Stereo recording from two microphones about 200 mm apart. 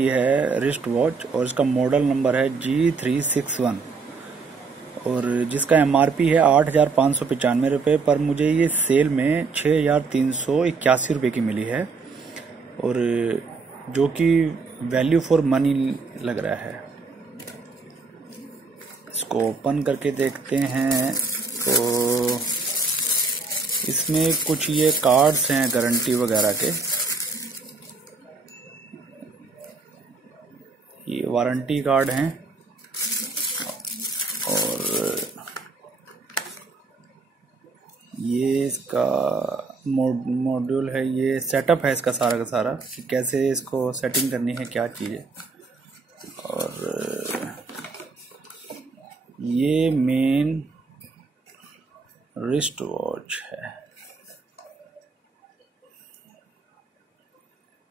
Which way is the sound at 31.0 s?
Centre (ahead or behind).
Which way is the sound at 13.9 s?
5° right (ahead or behind).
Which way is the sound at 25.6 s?
15° right (ahead or behind).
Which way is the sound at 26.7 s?
20° left (ahead or behind).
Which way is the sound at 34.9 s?
Centre (ahead or behind).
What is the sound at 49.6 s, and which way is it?
Speech, 5° right (ahead or behind).